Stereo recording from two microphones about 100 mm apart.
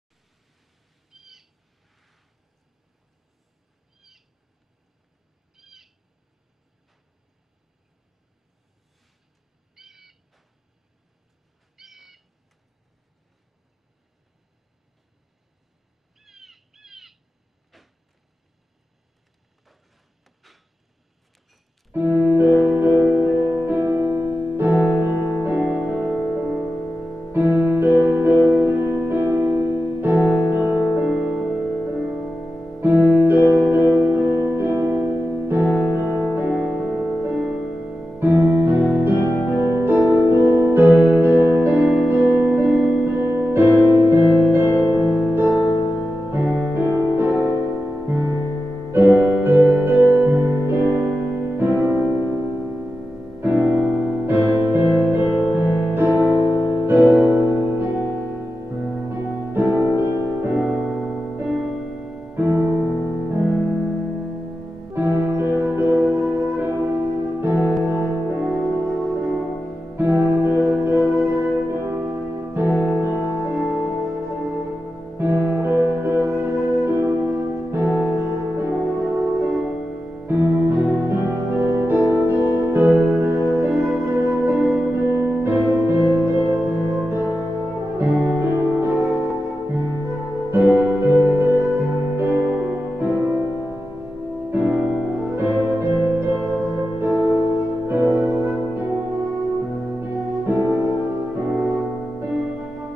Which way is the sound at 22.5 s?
20° right (ahead or behind).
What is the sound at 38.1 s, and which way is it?
Music, 20° right (ahead or behind).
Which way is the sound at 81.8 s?
20° right (ahead or behind).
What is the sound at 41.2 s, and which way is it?
Music, 20° right (ahead or behind).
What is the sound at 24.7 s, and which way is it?
Music, 10° right (ahead or behind).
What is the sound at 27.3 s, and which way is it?
Music, 15° right (ahead or behind).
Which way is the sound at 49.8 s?
20° right (ahead or behind).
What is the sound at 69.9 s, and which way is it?
Music, 20° right (ahead or behind).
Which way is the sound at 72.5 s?
15° right (ahead or behind).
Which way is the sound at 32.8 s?
15° right (ahead or behind).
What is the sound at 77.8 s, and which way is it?
Music, 10° right (ahead or behind).